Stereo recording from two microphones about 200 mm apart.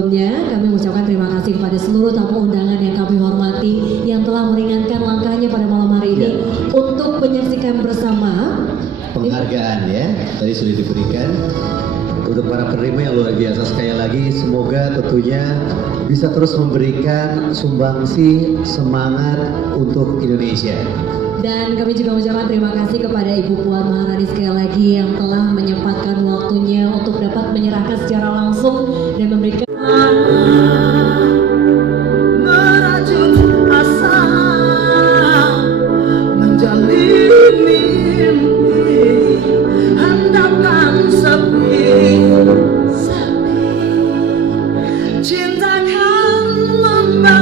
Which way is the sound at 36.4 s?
60° right (ahead or behind).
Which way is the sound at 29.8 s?
65° right (ahead or behind).